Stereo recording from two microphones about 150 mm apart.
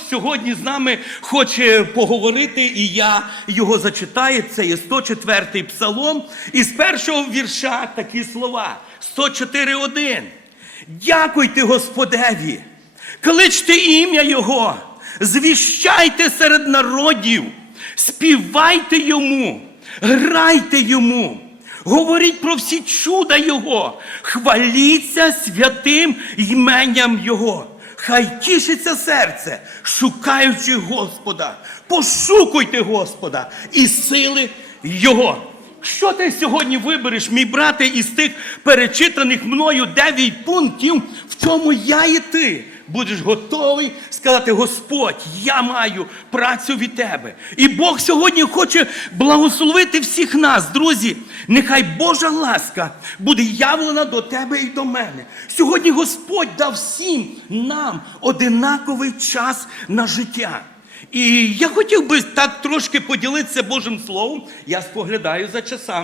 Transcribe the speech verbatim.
сьогодні з нами хоче поговорити, і я його зачитаю. Це є сто четвертий псалом. І з першого вірша такі слова. сто чотири один. Дякуйте Господеві, кличте ім'я Його, звіщайте серед народів, співайте Йому, грайте Йому, говоріть про всі чуда Його, хваліться святим іменням Його. Хай тішиться серце, шукаючи Господа. Пошукуйте Господа і сили Його. Що ти сьогодні вибереш, мій брате, із тих перечитаних мною дев'ять пунктів, в чому я і ти будеш готовий сказати: Господь, я маю працю від Тебе. І Бог сьогодні хоче благословити всіх нас, друзі. Нехай Божа ласка буде явлена до тебе і до мене. Сьогодні Господь дав всім нам одинаковий час на життя. І я хотів би так трошки поділитися Божим Словом. Я споглядаю за часами.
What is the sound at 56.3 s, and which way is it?
A man's voice, 20° right (ahead or behind).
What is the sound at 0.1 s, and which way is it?
A man's voice, 10° right (ahead or behind).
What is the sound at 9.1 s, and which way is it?
A man's voice, centre (ahead or behind).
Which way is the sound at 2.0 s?
35° right (ahead or behind).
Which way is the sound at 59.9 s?
20° left (ahead or behind).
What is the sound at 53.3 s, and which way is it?
A man's voice, 5° left (ahead or behind).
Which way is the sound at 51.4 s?
10° right (ahead or behind).